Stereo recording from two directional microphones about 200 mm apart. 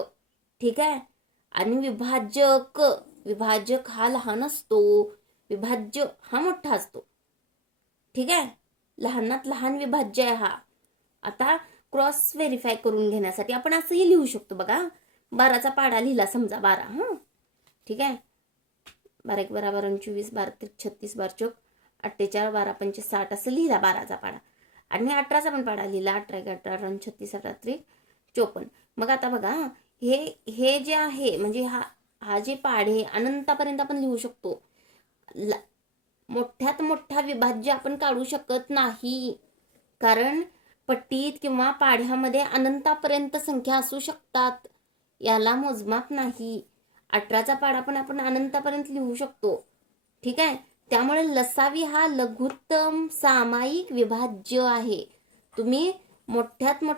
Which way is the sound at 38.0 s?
30° right (ahead or behind).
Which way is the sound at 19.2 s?
30° right (ahead or behind).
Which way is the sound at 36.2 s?
30° right (ahead or behind).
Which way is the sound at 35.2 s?
30° right (ahead or behind).